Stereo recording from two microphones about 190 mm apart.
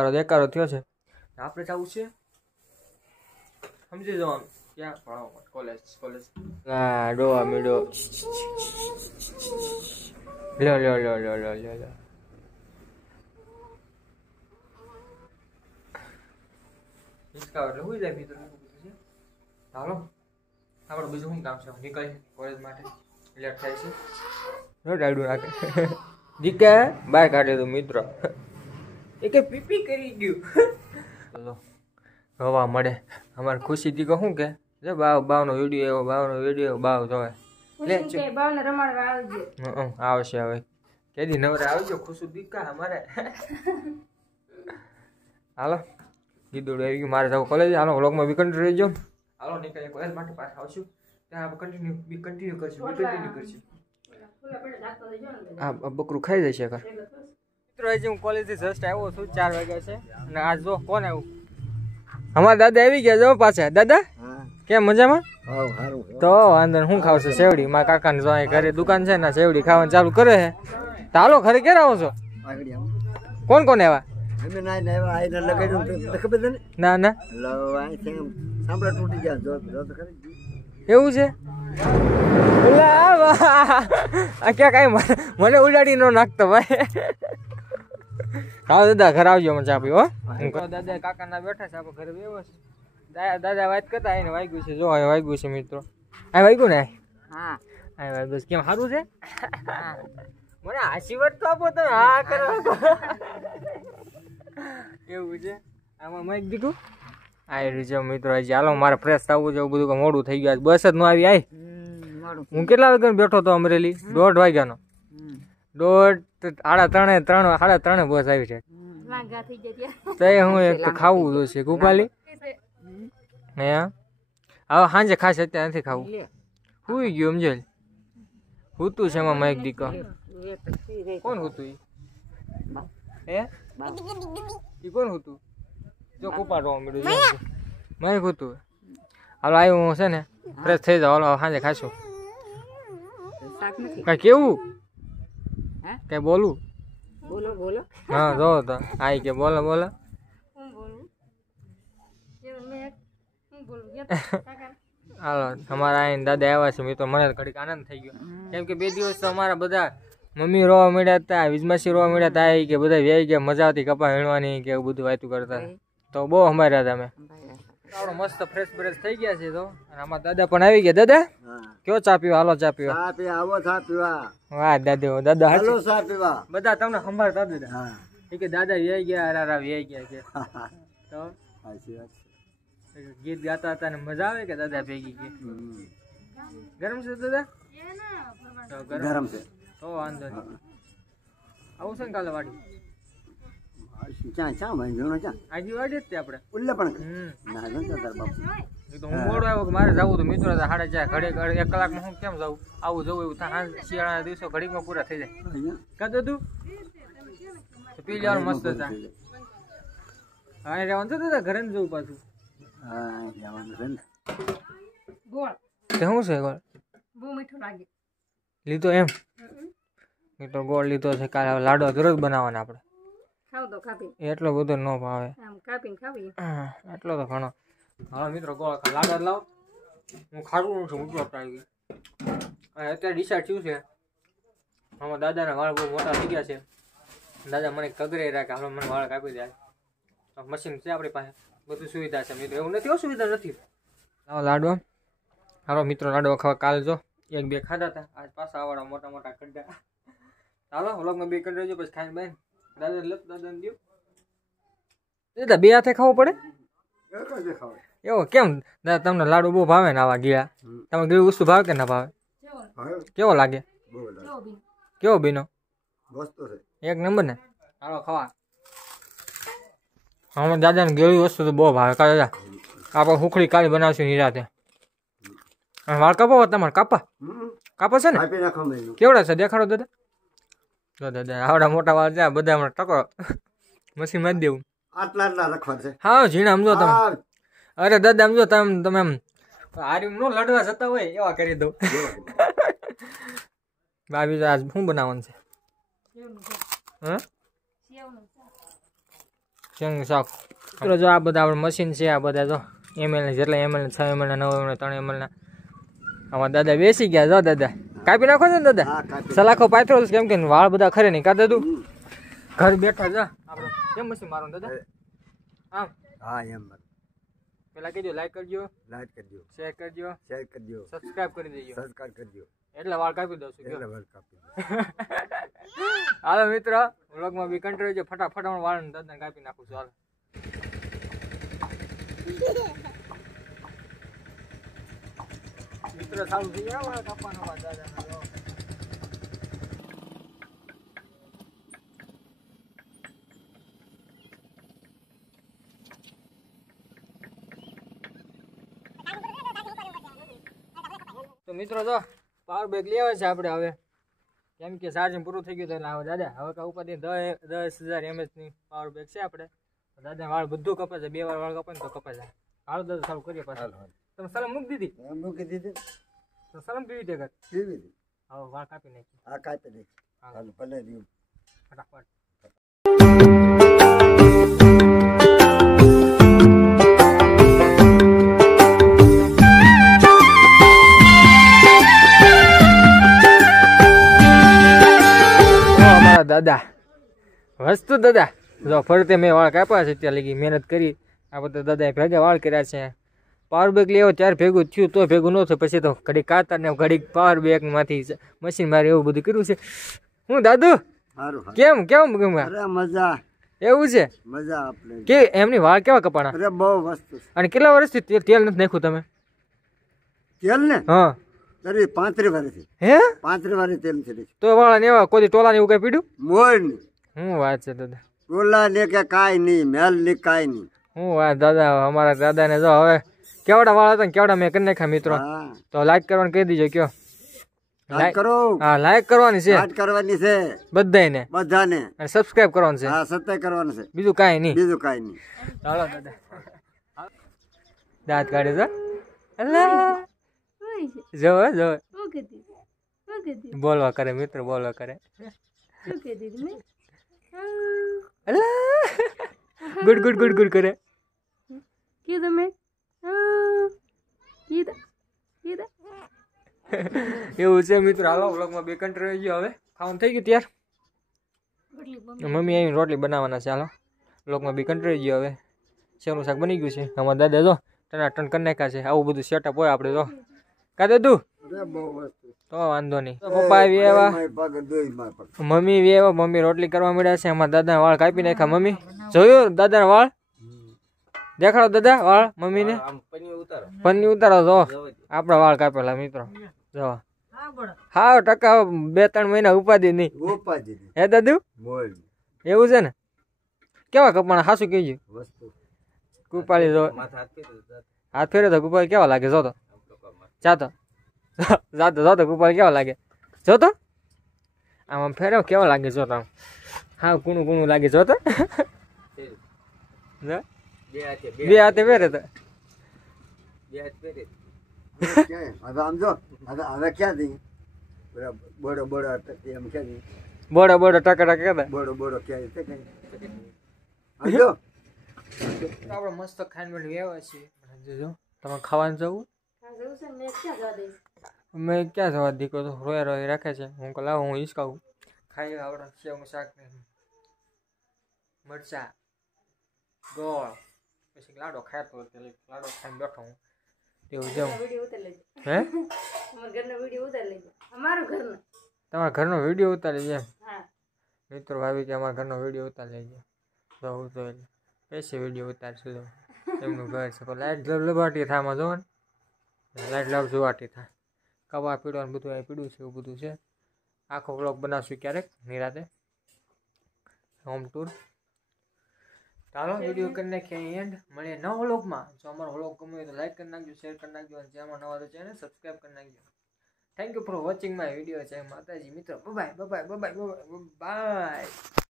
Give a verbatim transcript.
દેકારો થયો છે આપણે જવું છે સમજી જવાનું ક્યાં ભણાવવા કોલેજ કોલેજ હા ડોવા મીડો લો લો લો લો લો લો इसका એટલે હોઈ જાય મિત્રો ચાલો આપણે બીજું શું કામ છે નીકળી કોલેજ માટે લેટ થાય છે નો ડાડું રાખે દીકા બહાર કાઢે તો મિત્રો એ કે પીપી કરી ગયું ચલો હવા મળે અમાર ખુશી દીકો શું કે જો બાવ બાવનો વિડિયો એવો બાવનો વિડિયો બાવ જોવે લે કે બાવને રમાડવા આવજો હં આવશે હવે કેદી નવરે આવજો ખુશી દીકા અમારે હાલો કીધું આવી ગયું મારે જવું કોલેજ હાલો વ્લોગમાં બી કન્ટિન્યુ રહેજો હાલો નીકળે કોલેજ માટે પાછા આવશું ત્યાં આપણે કન્ટિન્યુ બી કન્ટિન્યુ કરશું બી કન્ટિન્યુ કરશું હા બકરું ખાઈ જાય છે કર મિત્રો આજે હું કોલેજથી જસ્ટ આવ્યો છું ચાર વાગ્યા છે અને આજ જો કોણ આવ્યું અમારા દાદા આવી ગયા જો પાછા દાદા કેમ મજામાં તો અંદર શું ખાવશે સેવડી મારા કાકાને જો ઘરે દુકાન છે ને સેવડી ખાવાનું ચાલુ કરે છે તો હાલો ખરે ક્યારે આવો છો કોણ કોણ આવ્યા ના ના એવું છે ક્યાં કઈ મને ઉડાડી નો નાખતો ભાઈ હા દાદા ઘર આવજો મને ચા પીવો દાદા કાકા ના બેઠા છે આપણે ઘરે બેવો છે દાદા વાત કરતા એને વાગ્યું છે જો વાગ્યું છે મિત્રો આ વાગ્યું ને હા આ વાગ્યું કેમ સારું છે મને આશીર્વાદ તો આપો તમે હા કરો એવું છે આમાં માઈક દીધું આ રીજો મિત્રો હજી હાલો મારે ફ્રેશ થવું છે એવું બધું મોડું થઈ ગયું બસ જ ન આવી આય હું કેટલા વાગ્યાનો બેઠો હતો અમરેલી દોઢ વાગ્યાનો દોઢ સાડા ત્રણે ત્રણ સાડા ત્રણે બસ આવી છે તો હું એક તો ખાવું જોશે કુપાલી હે હવે સાંજે ખાસ અત્યારે નથી ખાવું હુઈ ગયું સમજે હુતું છે એમાં માઈક દીકો કોણ હુતું હે ઈ કોણ હતું જો કુપાડવા મળ્યું માઈક હતું હાલો આવ્યું છે ને ફ્રેશ થઈ જાવ હાલો સાંજે ખાશું કઈ કેવું કઈ બોલું બોલો બોલો હા જો તો આઈ કે બોલો બોલો હાલો અમારા આઈને દાદા આવ્યા છે મિત્રો મને ઘડીક આનંદ થઈ ગયો કેમ કે બે દિવસ તો અમારા બધા મમ્મી રોવા મળ્યા હતા વિજમાસી રોવા મળ્યા હતા કે બધા વ્યાઈ ગયા મજા આવતી કપા વીણવાની કે એવું બધું વાતું કરતા તો બહુ અમાર્યા હતા અમે આપણો મસ્ત ફ્રેશ બ્રેશ થઈ ગયા છે તો અને આમાં દાદા પણ આવી ગયા દાદા કયો ચા પીવા હાલો ચા પીવા ચા પીવા આવો ચા પીવા વાહ દાદા દાદા હાલો ચા પીવા બધા તમને સંભાળતા દાદા હા એ કે દાદા વ્યાઈ ગયા અરારા વ્યાઈ ગયા કે તો સાચી વાત છે ગીત ગાતા હતા ને મજા આવે કે દાદા ભેગી કે ગરમ છે દાદા ગરમ છે તો વાંધો નહીં આવું છે ને કાલે વાડી ક્યાં ચા ભાઈ જોણો ચા આજે વાડી જ તે આપણે ઉલ્લે પણ ના ન તાર બાપુ એ તો હું મોડો આવ્યો કે મારે જવું તો મિત્રો સાડા ચાર ઘડે ઘડે એક કલાકમાં હું કેમ જાઉં આવું જવું એવું થાય શિયાળાના દિવસો ઘડીકમાં પૂરા થઈ જાય કાં તું પી જવાનું મસ્ત ચા હા રહેવાનું તો દાદા ઘરે જવું પાછું હા રહેવાનું છે ને ગોળ તે શું છે ગોળ બહુ મીઠું લાગે લીધો એમ એ તો ગોળ લીધો છે કાલે લાડો દરરોજ બનાવવાના આપણે ખાવ તો કાપી એટલો બધો ન ભાવે આમ કાપીને ખાવી હા એટલો તો ઘણો હા મિત્રો ગોળ લાડો લાવ હું ખાડું છું મૂકવા આવી ગઈ અત્યારે ડિસાઈડ થયું છે આમાં દાદાના વાળ બહુ મોટા થઈ ગયા છે દાદા મને કગરે રાખે હાલો મને વાળ કાપી દે મશીન છે આપણી પાસે બધું સુવિધા છે મિત્રો એવું નથી સુવિધા નથી લાવો લાડવા હાલો મિત્રો લાડવા ખાવા કાલે જો એક બે ખાધા હતા આજ પાછા વાળા મોટા મોટા ખડ્ડા ચાલો વ્લોગમાં બે કરી રહેજો પછી ખાઈને બેન દાદા લપ દાદાને દો દાદા બે હાથે ખાવું પડે એવો કેમ દાદા તમને લાડુ બહુ ભાવે ને આવા ગયા તમે ગયું વસ્તુ ભાવે કે ના ભાવે કેવો લાગે કેવો બીનો એક નંબર ને હાલો ખાવા અમે દાદાને ગેવી વસ્તુ તો બહુ ભાવે કા દાદા આપણે હુખડી કાલી બનાવશું નિરાતે વાળ કાપો તમારે કાપા કાપા છે ને કેવડા છે દેખાડો દાદા જો દાદા આવડા મોટા વાળ છે બધા હમણાં ટકો મશીન મારી દેવું આટલા આટલા રખવા છે હા ઝીણા સમજો તમે અરે દાદા સમજો તમે તમે એમ આર્યું નો લડવા જતા હોય એવા કરી દઉં ભાભી તો આજ શું બનાવવાનું છે? હા સેવનું શાક. મિત્રો જો આ બધા આપણે મશીન છે, આ બધા જો એમએલના જેટલા એમએલ છ એમએલના નવ એમએલ ત્રણ એમએલના આમાં દાદા બેસી ગયા. જો દાદા કાપી નાખો છો ને દાદા, સલાખો પાથરો કેમ કે વાળ બધા ખરે નહીં કા દાદુ? ઘર બેઠા જા આપણે કેમ મશીન મારો દાદા? આમ હા એમ. પેલા કહેજો લાઈક કરજો, લાઈક કરજો, શેર કરજો, શેર કરજો, સબસ્ક્રાઇબ કરી દેજો, સબસ્ક્રાઇબ કરજો. એટલે વાળ કાપી દઉં છું. એટલે વાળ કાપી હાલો મિત્રો વ્લોગમાં બી કંટ્રોલ છે, ફટાફટ વાળ દાદા કાપી નાખું છું. હાલો મિત્રો ચાલુ થઈ ગયા વાળ કાપવાનો દાદા. તો મિત્રો તો પાવર બેંક લેવા છે આપણે હવે, કેમ કે ચાર્જિંગ પૂરું થઈ ગયું તો એટલે દાદા હવે કા ઉપર દસ હજાર એમએચ ની પાવર બેંક છે આપણે. દાદા વાળ બધું કપે છે, બે વાર વાળ કપે ને તો કપે છે. હાલો દાદા ચાલુ કરીએ પાછળ. તમે સલમ મૂકી દીધી? મૂકી દીધી. તો સલમ પીવી દે કર પીવી દે. હવે વાળ કાપી નાખી. હા કાપી નાખી. હાલો ભલે રહ્યું ફટાફટ. દાદા વસ્તુ દાદા જો ફરતે મેં વાળ કાપ્યા છે, ત્યાં લગી મહેનત કરી. આ બધા દાદાએ ભેગા વાળ કર્યા છે. પાવર બેંક લેવો ત્યારે ભેગું થયું તો ભેગું ન થયું, પછી તો ઘડીક કાતર ને ઘડીક પાવર બેંક માંથી મશીન મારે એવું બધું કર્યું છે. હું દાદુ કેમ કેમ મજા એવું છે? મજા કે એમની વાળ કેવા કપાણા? બહુ વસ્તુ. અને કેટલા વર્ષથી તેલ નથી નાખ્યું તમે? તેલ ને હા પાંત્રીસ વર્ષથી. હે પાંત્રીસ વર્ષ તેલ છે તો વાળા ને એવા કોઈ ટોલા ને એવું કઈ પીડ્યું? મોર ને હું વાત છે દાદા, ટોલા ને કે કાઈ નહીં, મેલ ને કાઈ નહીં. હું વાત દાદા, અમારા દાદા ને જો હવે કેવડા વાળા હતા ને કેવડા મેં કરી નાખ્યા મિત્રો. તો લાઈક કરવાનું કહી દીજો. કયો લાઈક કરો? હા લાઈક કરવાની છે, લાઈક કરવાની છે બધાને બધાને, અને સબસ્ક્રાઇબ કરવાનું છે. હા સબસ્ક્રાઇબ કરવાનું છે, બીજું કાઈ નહીં, બીજું કાઈ નહીં. ચાલો દાદા દાંત કાઢે છે. અલ્લા જો જો બોલવા કરે મિત્ર, બોલવા કરે. ગુડ ગુડ ગુડ ગુડ કરે. એવું છે મિત્રો. હાલો વ્લોગમાં બે કંટ્રી રહી ગયો. હવે ખાવાનું થઈ ગયું ત્યાર મમ્મી આવીને રોટલી બનાવવાના છે. હાલો વ્લોગમાં બે કંટ્રી રહી ગયો. હવે સેવનું શાક બની ગયું છે. અમારા દાદા જો ટના ટન કરી નાખ્યા છે. આવું બધું સેટઅપ હોય આપણે તો કા દાદુ? તો વાંધો નહીં. પપ્પા આવી એવા, મમ્મી આવી એવા, મમ્મી રોટલી કરવા મળ્યા છે. અમારા દાદા વાળ કાપી નાખ્યા. મમ્મી જોયું દાદા વાળ? દેખાડો દાદા વાળ મમ્મી ને. પન્ની ઉતારો જો આપડા વાળ કાપેલા મિત્રો. જો હા ટકા બે ત્રણ મહિના ઉપાધિ નહીં. હે દાદુ એવું છે ને? કેવા કપાણા હાસુ કહેજો. કુપાળી જો હાથ ફેરે તો કુપાળી કેવા લાગે? જો તો જાતો જાતો જાતો કુપાળી કેવા લાગે? જો તો આમ ફેરવ કેવા લાગે? જો તો હા કુણું કુણું લાગે. જો તો બે હાથે ફેરે તો બોડો બોડો બોડો બોડો ટકા ટકા બોડો બોડો ક્યાં આપણે મસ્ત ખાઈને વ્યવહાર છીએ. જો તમે ખાવાનું જવું? મેં ક્યાં જવા દીકો તો રોયા રોય રાખે છે. હું કહું લાવો હું હિસકાવું. ખાઈ આપણે સેવનું શાક ને મરચા ગોળ પછી લાડો ખાતો લાડો ખાઈને બેઠો હું. એવું જવું હે તમારા ઘરનો વિડીયો ઉતારી જાય મિત્રો. ભાવી કે અમારા ઘરનો વિડીયો ઉતારી લેજો. જવું તો એટલે પૈસે વિડીયો ઉતારશું. એમનું ઘર છે પણ લાઈટ લબાટી થાય આમાં જોવો ને. લાઈટ લાવ જોવાટી થાય. કવા પીડવાનું બધું અહીં પીડું છે એવું બધું છે. આખો વ્લોગ બનાવશું ક્યારેક નિરાતે હોમ ટૂર. ચાલો વિડીયો કરી નાખીએ એન્ડ. મળીએ નવા વ્લોગમાં. જો અમારો વ્લોગ ગમ્યો હોય તો લાઈક કરી નાખજો, શેર કરી નાખજો, અને જેમાં નવા તો ચેનલ સબસ્ક્રાઈબ કરી નાખજો. Thank you for watching my video. જય માતાજી મિત્રો. Bye bye bye bye bye bye.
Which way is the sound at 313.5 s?
10° right (ahead or behind).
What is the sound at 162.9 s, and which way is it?
Speech, centre (ahead or behind).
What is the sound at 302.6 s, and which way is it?
Speech, 5° left (ahead or behind).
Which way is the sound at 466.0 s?
5° right (ahead or behind).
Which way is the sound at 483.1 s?
30° left (ahead or behind).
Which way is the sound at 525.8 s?
Centre (ahead or behind).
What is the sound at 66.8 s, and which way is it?
Speech, 30° left (ahead or behind).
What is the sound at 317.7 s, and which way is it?
A man's voice, 5° right (ahead or behind).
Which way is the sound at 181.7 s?
15° left (ahead or behind).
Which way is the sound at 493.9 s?
5° right (ahead or behind).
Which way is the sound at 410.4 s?
Centre (ahead or behind).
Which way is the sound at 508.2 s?
5° left (ahead or behind).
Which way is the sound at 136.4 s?
40° left (ahead or behind).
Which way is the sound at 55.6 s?
10° right (ahead or behind).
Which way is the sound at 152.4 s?
10° right (ahead or behind).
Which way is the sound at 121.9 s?
15° left (ahead or behind).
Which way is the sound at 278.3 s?
15° left (ahead or behind).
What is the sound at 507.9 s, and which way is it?
Speech, 20° left (ahead or behind).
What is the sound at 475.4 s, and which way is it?
Speech, centre (ahead or behind).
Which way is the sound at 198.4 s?
55° right (ahead or behind).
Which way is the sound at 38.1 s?
15° right (ahead or behind).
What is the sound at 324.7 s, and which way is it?
A man's voice, 5° right (ahead or behind).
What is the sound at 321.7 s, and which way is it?
Speech, 10° left (ahead or behind).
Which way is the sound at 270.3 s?
10° right (ahead or behind).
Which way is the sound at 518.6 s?
5° right (ahead or behind).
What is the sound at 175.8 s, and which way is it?
A man's voice, 30° left (ahead or behind).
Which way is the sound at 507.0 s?
40° left (ahead or behind).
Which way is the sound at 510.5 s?
35° right (ahead or behind).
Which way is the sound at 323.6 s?
10° left (ahead or behind).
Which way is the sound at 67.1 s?
15° left (ahead or behind).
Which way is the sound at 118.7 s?
30° left (ahead or behind).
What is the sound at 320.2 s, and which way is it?
Speech, 10° left (ahead or behind).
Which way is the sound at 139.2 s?
10° left (ahead or behind).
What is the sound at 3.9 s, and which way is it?
Speech, 5° right (ahead or behind).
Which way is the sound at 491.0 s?
Centre (ahead or behind).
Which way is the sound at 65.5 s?
10° right (ahead or behind).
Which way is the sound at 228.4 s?
Centre (ahead or behind).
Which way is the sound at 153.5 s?
5° right (ahead or behind).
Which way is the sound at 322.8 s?
5° right (ahead or behind).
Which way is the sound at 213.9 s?
5° left (ahead or behind).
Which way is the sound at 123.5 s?
10° right (ahead or behind).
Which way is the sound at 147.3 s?
35° left (ahead or behind).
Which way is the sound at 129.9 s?
30° left (ahead or behind).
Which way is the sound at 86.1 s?
Centre (ahead or behind).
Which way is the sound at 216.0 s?
Centre (ahead or behind).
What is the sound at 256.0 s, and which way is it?
Speech, centre (ahead or behind).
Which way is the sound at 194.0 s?
20° left (ahead or behind).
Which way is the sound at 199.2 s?
5° left (ahead or behind).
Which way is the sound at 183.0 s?
Centre (ahead or behind).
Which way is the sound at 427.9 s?
Centre (ahead or behind).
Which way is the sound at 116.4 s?
Centre (ahead or behind).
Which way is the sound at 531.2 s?
10° right (ahead or behind).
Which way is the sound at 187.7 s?
55° right (ahead or behind).